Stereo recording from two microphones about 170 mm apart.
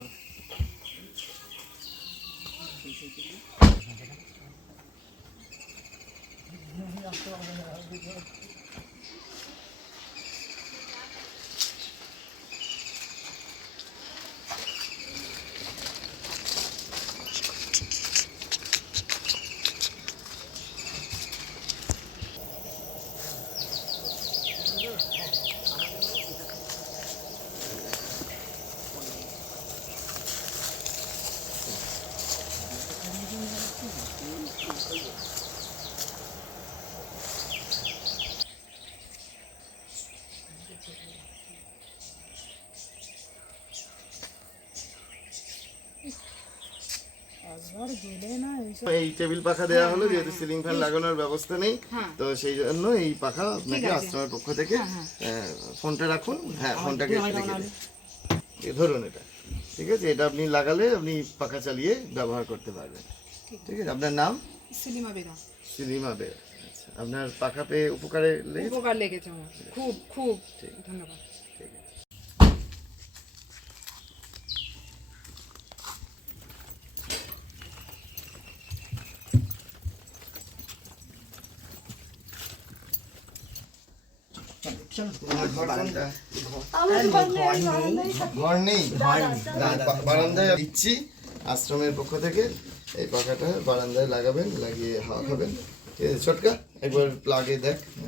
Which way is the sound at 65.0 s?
35° right (ahead or behind).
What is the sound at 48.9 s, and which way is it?
Speech, 10° left (ahead or behind).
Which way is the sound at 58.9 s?
Centre (ahead or behind).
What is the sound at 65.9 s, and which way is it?
Speech, 5° right (ahead or behind).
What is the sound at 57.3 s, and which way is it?
Speech, 15° right (ahead or behind).